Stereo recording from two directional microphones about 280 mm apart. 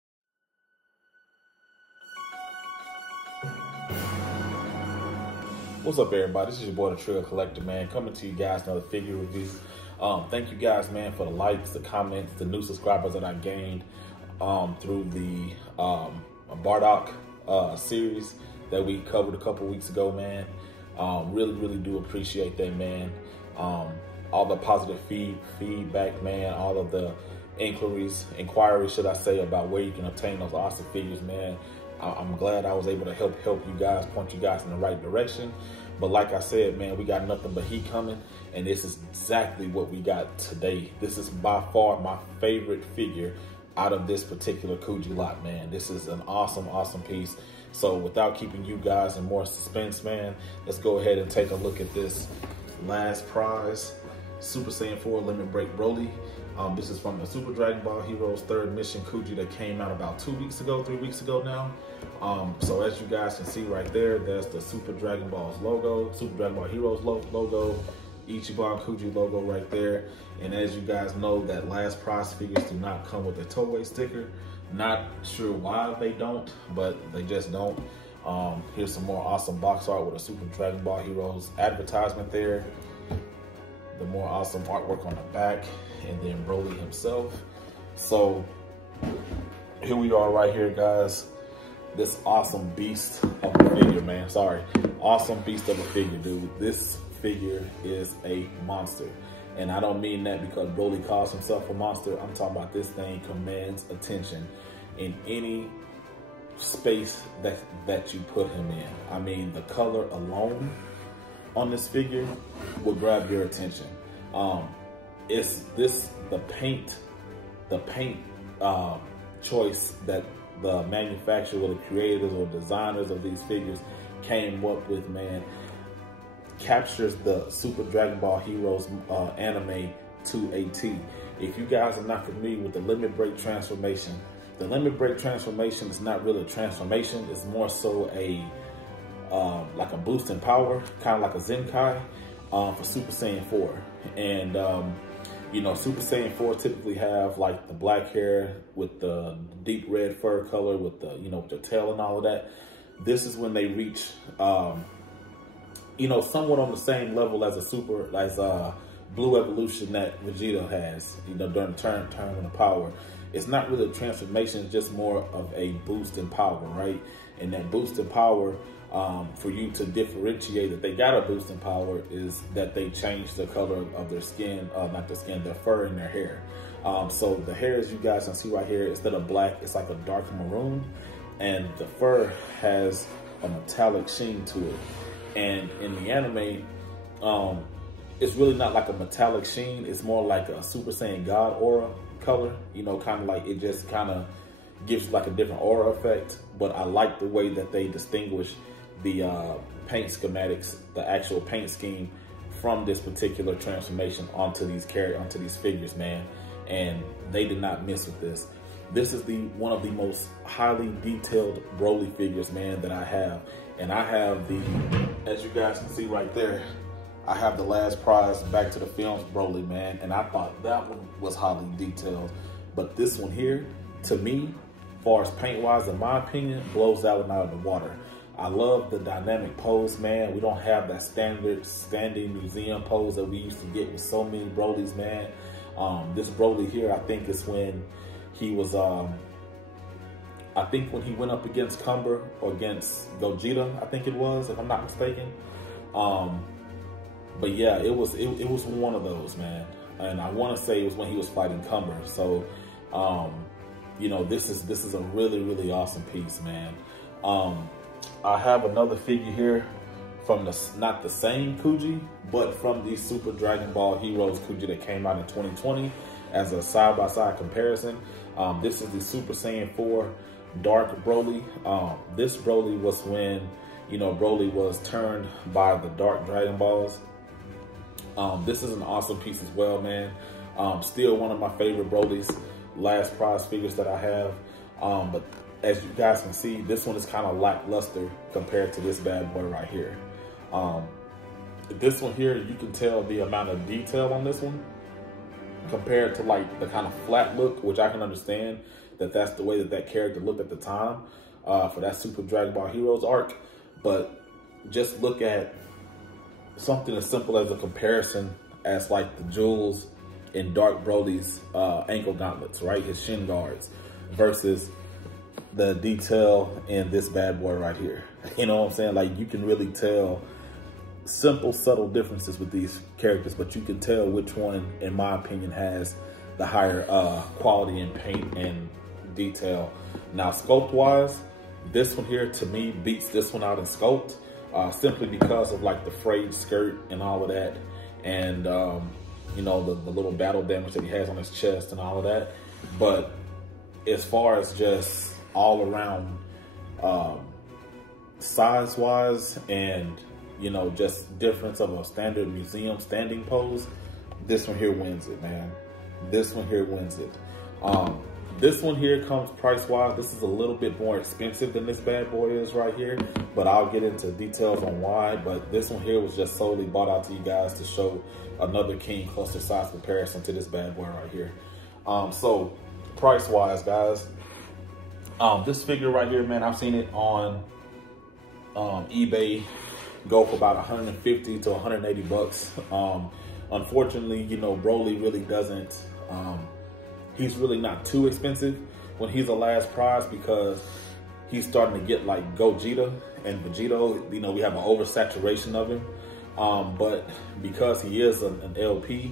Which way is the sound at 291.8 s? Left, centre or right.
Centre.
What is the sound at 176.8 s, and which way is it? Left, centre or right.
Speech, centre.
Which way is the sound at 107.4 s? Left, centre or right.
Centre.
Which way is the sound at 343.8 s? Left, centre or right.
Centre.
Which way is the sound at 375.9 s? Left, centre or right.
Centre.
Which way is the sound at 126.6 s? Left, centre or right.
Centre.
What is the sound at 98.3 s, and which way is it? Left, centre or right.
Speech, centre.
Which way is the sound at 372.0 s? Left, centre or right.
Centre.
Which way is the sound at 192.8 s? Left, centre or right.
Centre.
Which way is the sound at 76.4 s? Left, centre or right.
Centre.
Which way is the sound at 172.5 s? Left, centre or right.
Centre.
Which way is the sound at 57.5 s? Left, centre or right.
Centre.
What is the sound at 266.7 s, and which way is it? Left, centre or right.
Speech, centre.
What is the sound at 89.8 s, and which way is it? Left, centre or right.
Speech, centre.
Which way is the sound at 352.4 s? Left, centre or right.
Centre.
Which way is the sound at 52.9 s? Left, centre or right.
Centre.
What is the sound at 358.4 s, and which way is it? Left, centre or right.
Speech, centre.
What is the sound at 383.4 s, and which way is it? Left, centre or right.
Speech, centre.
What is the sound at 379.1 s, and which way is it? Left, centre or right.
Speech, centre.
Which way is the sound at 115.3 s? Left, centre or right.
Centre.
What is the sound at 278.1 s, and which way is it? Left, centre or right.
Speech, centre.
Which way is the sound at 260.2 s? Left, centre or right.
Centre.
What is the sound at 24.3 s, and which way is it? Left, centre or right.
Speech, centre.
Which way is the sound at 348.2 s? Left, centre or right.
Centre.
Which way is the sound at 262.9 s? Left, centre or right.
Centre.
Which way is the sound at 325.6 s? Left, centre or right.
Centre.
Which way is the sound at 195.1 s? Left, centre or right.
Centre.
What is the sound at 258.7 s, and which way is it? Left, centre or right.
A man's voice, centre.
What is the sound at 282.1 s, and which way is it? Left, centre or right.
Speech, centre.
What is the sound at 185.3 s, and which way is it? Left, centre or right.
Speech, centre.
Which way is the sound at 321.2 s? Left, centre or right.
Centre.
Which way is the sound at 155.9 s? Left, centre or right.
Centre.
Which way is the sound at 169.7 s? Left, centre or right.
Centre.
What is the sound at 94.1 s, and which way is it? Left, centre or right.
Speech, centre.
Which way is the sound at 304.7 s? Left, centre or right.
Centre.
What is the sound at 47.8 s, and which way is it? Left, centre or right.
Speech, centre.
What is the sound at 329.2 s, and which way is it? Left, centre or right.
Speech, centre.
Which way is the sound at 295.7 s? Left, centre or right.
Centre.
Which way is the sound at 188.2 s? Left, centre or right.
Centre.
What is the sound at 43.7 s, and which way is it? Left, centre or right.
Speech, centre.